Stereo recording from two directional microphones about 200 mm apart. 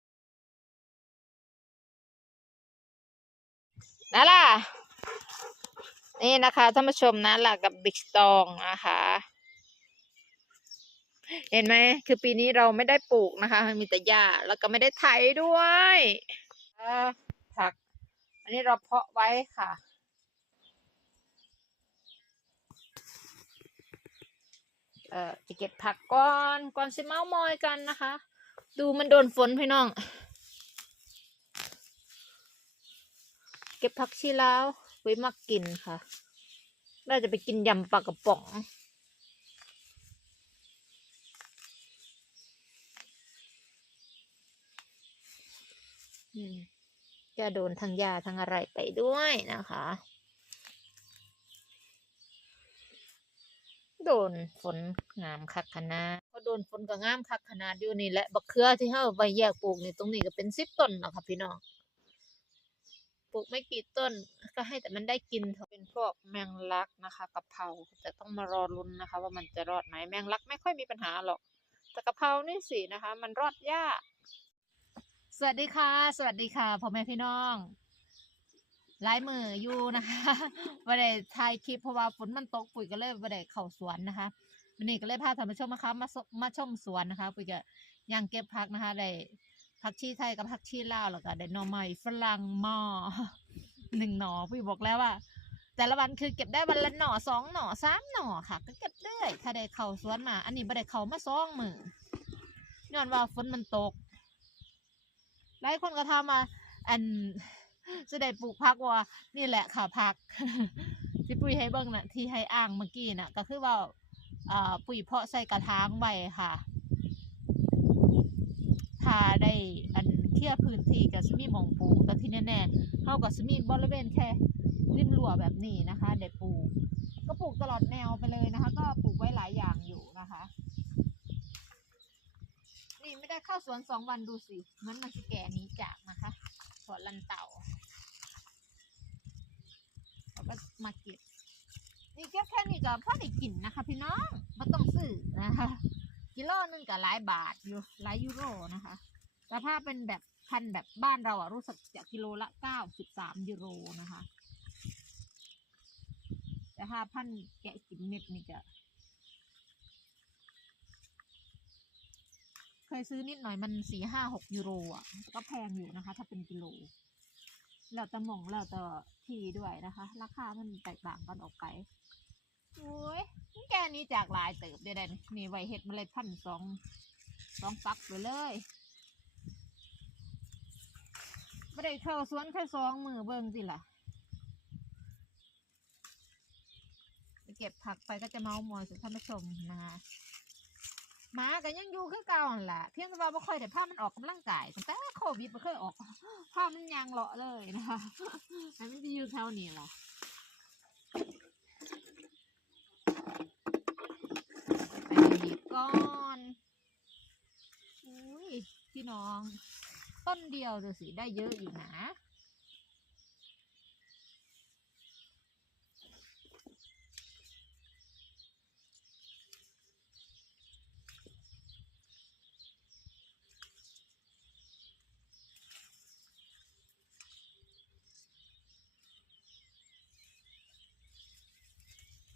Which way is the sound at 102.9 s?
20° right (ahead or behind).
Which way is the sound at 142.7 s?
20° right (ahead or behind).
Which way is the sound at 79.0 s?
15° right (ahead or behind).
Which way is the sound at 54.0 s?
5° left (ahead or behind).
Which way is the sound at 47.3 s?
15° left (ahead or behind).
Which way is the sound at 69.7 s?
Centre (ahead or behind).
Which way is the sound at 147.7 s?
5° right (ahead or behind).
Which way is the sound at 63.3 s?
Centre (ahead or behind).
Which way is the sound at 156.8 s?
15° right (ahead or behind).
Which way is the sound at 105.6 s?
15° right (ahead or behind).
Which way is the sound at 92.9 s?
15° right (ahead or behind).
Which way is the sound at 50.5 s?
10° right (ahead or behind).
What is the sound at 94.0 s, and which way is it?
A woman's voice, 15° right (ahead or behind).